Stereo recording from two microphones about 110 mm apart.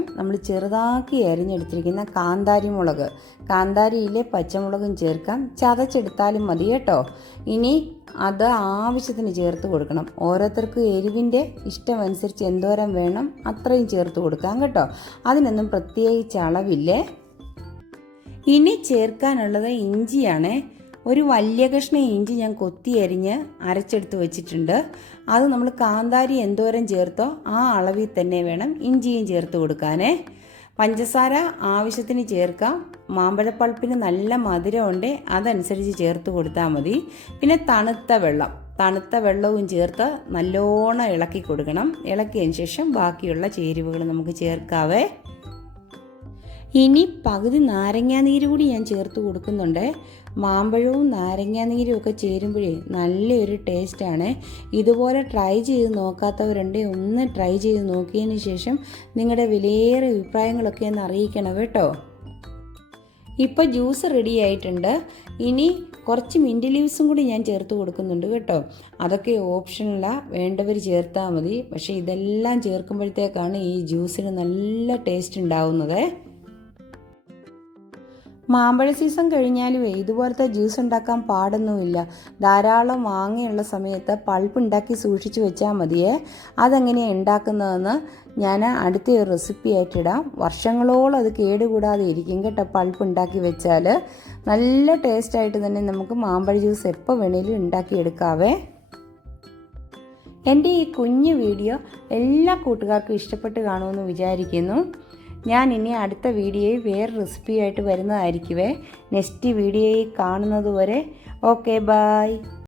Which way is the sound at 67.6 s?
70° left (ahead or behind).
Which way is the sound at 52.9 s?
80° left.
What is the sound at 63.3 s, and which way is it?
A woman's voice, 65° left (ahead or behind).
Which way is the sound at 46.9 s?
90° left.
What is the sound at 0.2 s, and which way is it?
Speech, 40° left (ahead or behind).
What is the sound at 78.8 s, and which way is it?
A woman's voice, 45° left (ahead or behind).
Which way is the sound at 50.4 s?
75° left (ahead or behind).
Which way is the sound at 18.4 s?
85° left.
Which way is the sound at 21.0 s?
75° left (ahead or behind).